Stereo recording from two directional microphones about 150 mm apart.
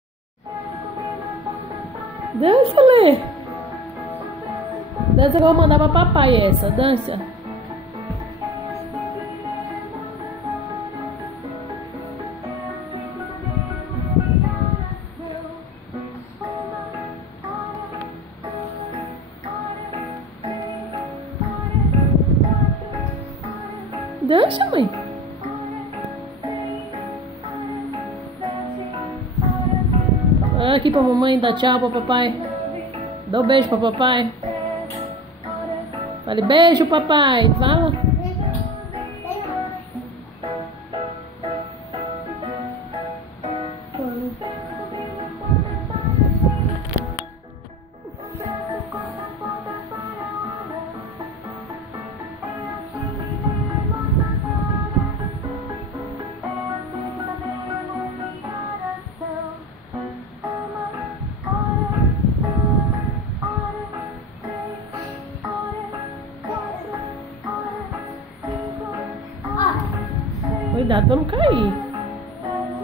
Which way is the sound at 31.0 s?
30° right (ahead or behind).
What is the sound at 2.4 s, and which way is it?
A woman's voice, 35° right (ahead or behind).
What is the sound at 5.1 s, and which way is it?
A woman's voice, 30° right (ahead or behind).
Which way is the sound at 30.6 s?
35° right (ahead or behind).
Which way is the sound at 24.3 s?
35° right (ahead or behind).